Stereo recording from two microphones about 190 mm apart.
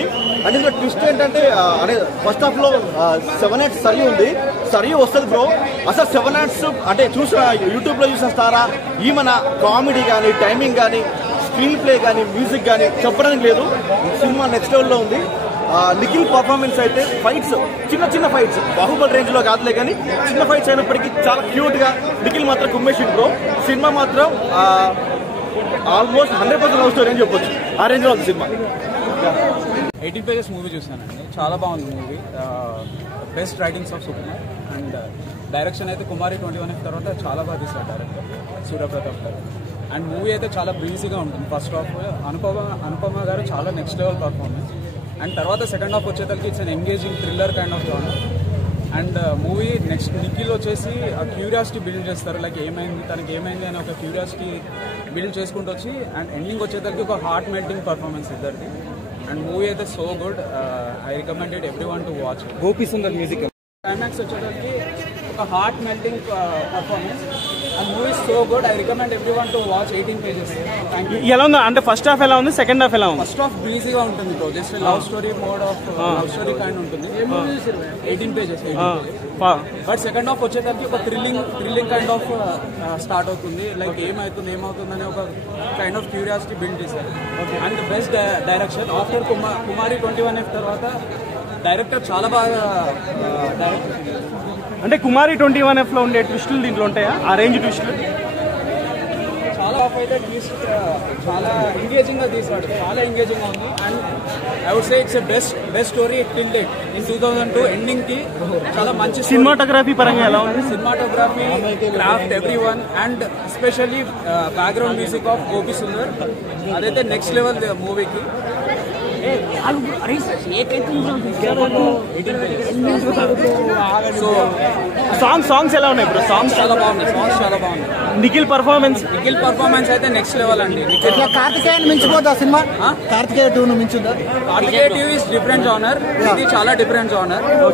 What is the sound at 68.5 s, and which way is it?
Speech, 25° left (ahead or behind).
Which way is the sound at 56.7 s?
25° left (ahead or behind).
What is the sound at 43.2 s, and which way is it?
Speech, 25° left (ahead or behind).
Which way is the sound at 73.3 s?
25° left (ahead or behind).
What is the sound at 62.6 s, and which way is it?
Speech, 50° left (ahead or behind).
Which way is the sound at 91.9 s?
30° left (ahead or behind).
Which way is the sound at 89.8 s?
25° left (ahead or behind).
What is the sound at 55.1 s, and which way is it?
Speech, 25° left (ahead or behind).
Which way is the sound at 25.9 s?
10° left (ahead or behind).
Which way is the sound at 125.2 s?
5° right (ahead or behind).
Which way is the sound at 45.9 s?
30° left (ahead or behind).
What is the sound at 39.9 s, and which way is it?
Speech, 25° left (ahead or behind).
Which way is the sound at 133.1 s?
35° left (ahead or behind).